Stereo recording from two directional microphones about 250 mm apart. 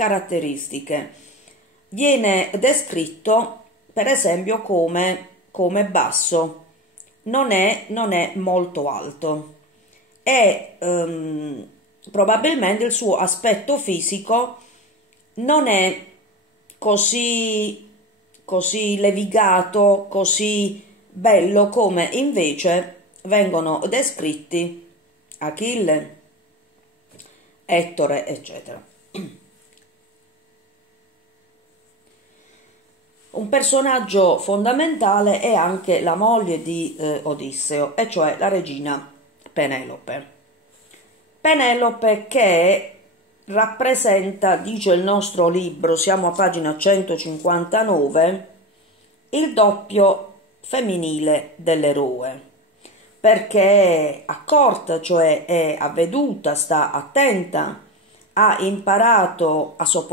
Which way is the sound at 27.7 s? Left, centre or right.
Left.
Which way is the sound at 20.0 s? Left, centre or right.
Left.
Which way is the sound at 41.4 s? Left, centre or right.
Left.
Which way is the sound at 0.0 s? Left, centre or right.
Left.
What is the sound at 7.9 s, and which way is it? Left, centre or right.
Speech, left.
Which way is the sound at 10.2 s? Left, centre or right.
Left.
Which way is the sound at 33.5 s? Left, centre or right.
Left.